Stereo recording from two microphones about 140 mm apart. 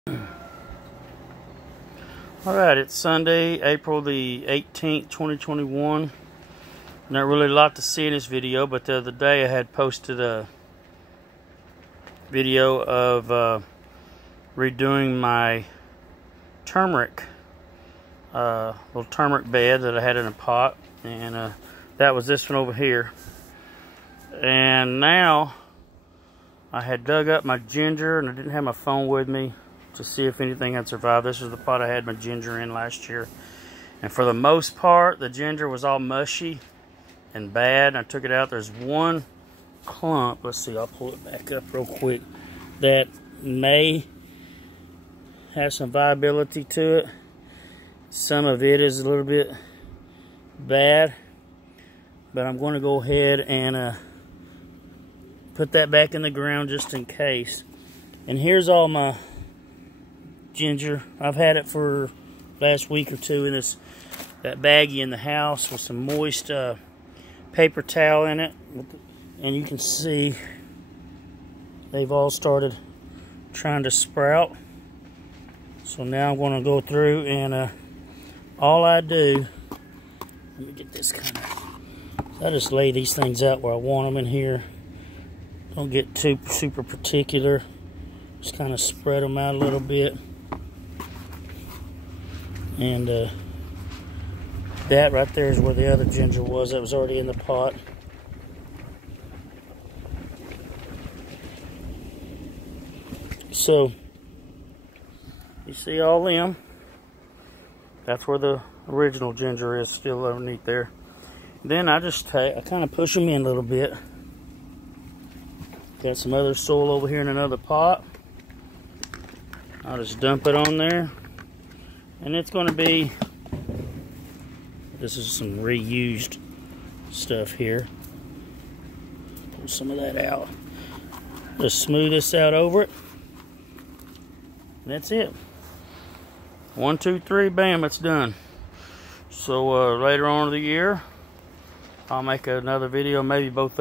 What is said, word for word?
All right, it's Sunday, April the eighteenth, twenty twenty-one. Not really a lot to see in this video, but the other day I had posted a video of uh, redoing my turmeric, uh, little turmeric bed that I had in a pot, and uh, that was this one over here. And now I had dug up my ginger, and I didn't have my phone with me to see if anything had survived. This is the pot I had my ginger in last year, and for the most part the ginger was all mushy and bad. I took it out. There's one clump, let's see, I'll pull it back up real quick, that may have some viability to it. Some of it is a little bit bad, but I'm going to go ahead and uh, put that back in the ground just in case. And here's all my ginger. I've had it for last week or two in this that baggie in the house with some moist uh, paper towel in it, and you can see they've all started trying to sprout. So now I'm going to go through and uh, all I do, let me get this kind of, I just lay these things out where I want them in here. Don't get too super particular. Just kind of spread them out a little bit. And uh, that right there is where the other ginger was that was already in the pot. So, you see all them? That's where the original ginger is, still underneath there. Then I just take, I kind of push them in a little bit. Got some other soil over here in another pot. I'll just dump it on there. And it's going to be, this is some reused stuff here. Pull some of that out. Just smooth this out over it. And that's it. One, two, three, bam, it's done. So uh, later on in the year, I'll make another video, maybe both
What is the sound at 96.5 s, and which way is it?
Speech, 40° left (ahead or behind).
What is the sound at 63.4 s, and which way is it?
Speech, 15° left (ahead or behind).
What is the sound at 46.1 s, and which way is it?
Speech, 20° left (ahead or behind).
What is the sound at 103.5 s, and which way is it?
Speech, 45° left (ahead or behind).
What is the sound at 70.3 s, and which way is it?
Speech, 10° left (ahead or behind).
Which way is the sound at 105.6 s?
15° left (ahead or behind).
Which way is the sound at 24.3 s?
15° left (ahead or behind).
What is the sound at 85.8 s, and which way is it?
Speech, 15° left (ahead or behind).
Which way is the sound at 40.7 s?
35° left (ahead or behind).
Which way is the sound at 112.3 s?
30° left (ahead or behind).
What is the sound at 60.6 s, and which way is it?
Speech, 10° left (ahead or behind).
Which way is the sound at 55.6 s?
20° left (ahead or behind).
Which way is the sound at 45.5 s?
45° left (ahead or behind).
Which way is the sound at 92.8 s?
45° left (ahead or behind).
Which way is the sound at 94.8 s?
25° left (ahead or behind).